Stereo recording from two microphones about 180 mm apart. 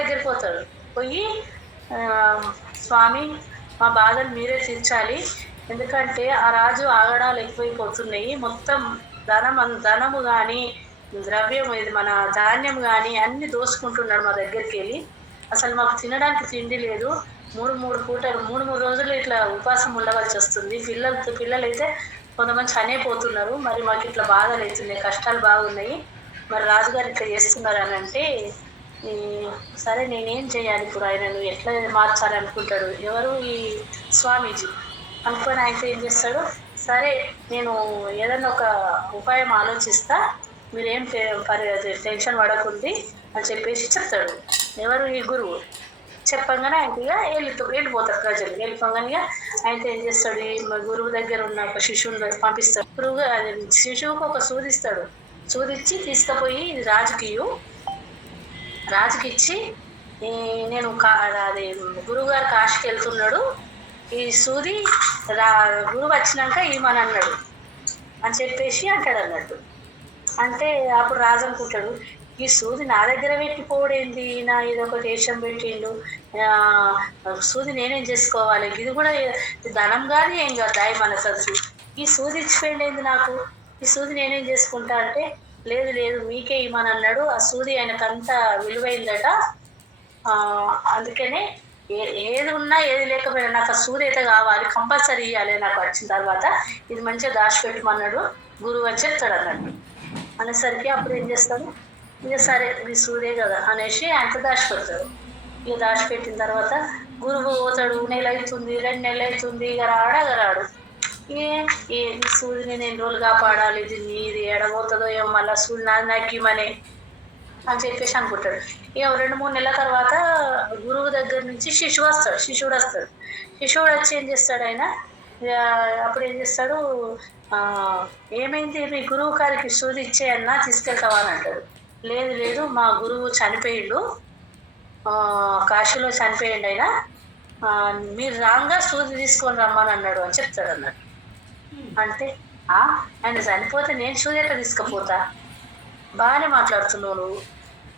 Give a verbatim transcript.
ఎగిరిపోతాడు. పోయి స్వామి మా బాధలు మీరే తీర్చాలి, ఎందుకంటే ఆ రాజు ఆగడాలు ఎక్కువైపోతున్నాయి, మొత్తం ధనం ధనము కానీ ద్రవ్యం ఇది మన ధాన్యం కానీ అన్ని దోసుకుంటున్నాడు మా దగ్గరికి వెళ్ళి, అసలు మాకు తినడానికి తిండి లేదు, మూడు మూడు పూటలు మూడు మూడు రోజులు ఇట్లా ఉపాసం ఉండవలసి వస్తుంది, పిల్లలతో పిల్లలైతే కొంతమంది చనిపోతున్నారు, మరి మాకు ఇట్లా బాధలు అవుతున్నాయి, కష్టాలు బాగున్నాయి, మరి రాజుగారు ఇట్లా చేస్తున్నారు అని అంటే సరే నేనేం చేయాలి ఇప్పుడు, ఆయనను ఎట్లా మార్చాలి అనుకుంటాడు ఎవరు ఈ స్వామీజీ. అనుకొని ఆయన ఏం చేస్తాడు, సరే నేను ఏదన్నా ఒక ఉపాయం ఆలోచిస్తా, మీరేం పరి టెన్షన్ పడకుంది అని చెప్పేసి చెప్తాడు ఎవరు ఈ గురువు. చెప్పంగానే ఆయనగా వెళ్ళిపో వెళ్ళిపోతారు ప్రజలు. వెళ్ళిపోగానే ఆయన ఏం చేస్తాడు, ఈ గురువు దగ్గర ఉన్న ఒక శిశువుని పంపిస్తాడు. గురువుగా శిశువుకు ఒక సూదిస్తాడు, సూదిచ్చి తీసుకుపోయి రాజుకియు రాజుకి ఇచ్చి నేను కా అది గురువుగారు కాశీకి వెళ్తున్నాడు, ఈ సూది రా గురువు వచ్చినాక ఈమని అన్నాడు అని చెప్పేసి అంటాడు అన్నట్టు. అంటే అప్పుడు రాజు అనుకుంటాడు, ఈ సూది నా దగ్గర పెట్టిపోవడేంది, నా ఇదొక దేశం పెట్టిండు, సూది నేనేం చేసుకోవాలి, ఇది కూడా ధనం కాదు ఏం కాదు దాయి మన సదస్సు, ఈ సూది ఇచ్చిపోయింది నాకు, ఈ సూది నేనేం చేసుకుంటా అంటే లేదు లేదు మీకే ఇమ్మని అన్నాడు, ఆ సూది ఆయనకు అంత విలువైందట, అందుకనే ఏ ఏది ఉన్నా ఏది లేకపోయినా నాకు ఆ సూది అయితే కావాలి, కంపల్సరీ ఇవ్వాలి, నాకు వచ్చిన తర్వాత ఇది మంచిగా దాచిపెట్టమన్నాడు గురువు అని చెప్తాడు అన్నట్టు. అనేసరికి అప్పుడు ఏం చేస్తాడు, ఇక సరే మీ సూదే కదా అనేసి అంత దాచిపెడతాడు. ఇక దాచిపెట్టిన తర్వాత గురువు పోతాడు, నెల అవుతుంది రెండు నెలలు అవుతుంది, ఇక రాడా రాడు, ఏ ఈ సూది నేను ఎన్ని రోజులు కాపాడాలి, దీన్ని ఇది ఎడబోతుందో ఏమో మళ్ళీ సూది నాది నాకిమనే అని చెప్పేసి అనుకుంటాడు. ఇక రెండు మూడు నెలల తర్వాత గురువు దగ్గర నుంచి శిశువు వస్తాడు శిశువుడు వస్తాడు శిశువుడు వచ్చి ఏం చేస్తాడు ఆయన అప్పుడు ఏం చేస్తాడు, ఏమైంది మీ గురువు గారికి సూది ఇచ్చేయన్నా తీసుకెళ్తావా అని అంటాడు. లేదు లేదు మా గురువు చనిపోయిండు, కాశీలో చనిపోయిండు ఆయన, మీరు రాంగా సూది తీసుకొని రమ్మని అన్నాడు అని చెప్తాడు అన్నాడు. అంటే ఆయన చనిపోతే నేను సూది ఎట్లా తీసుకుపోతా, బాగానే మాట్లాడుతున్నావు నువ్వు,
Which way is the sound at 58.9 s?
Centre (ahead or behind).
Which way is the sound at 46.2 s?
Centre (ahead or behind).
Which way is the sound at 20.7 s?
Centre (ahead or behind).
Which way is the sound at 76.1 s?
Centre (ahead or behind).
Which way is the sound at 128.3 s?
Centre (ahead or behind).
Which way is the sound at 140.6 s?
10° right (ahead or behind).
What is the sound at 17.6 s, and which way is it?
A woman's voice, 25° right (ahead or behind).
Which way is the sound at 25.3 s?
20° right (ahead or behind).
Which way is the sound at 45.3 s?
20° right (ahead or behind).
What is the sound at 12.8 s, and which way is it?
A woman's voice, centre (ahead or behind).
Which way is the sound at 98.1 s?
25° right (ahead or behind).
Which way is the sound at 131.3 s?
Centre (ahead or behind).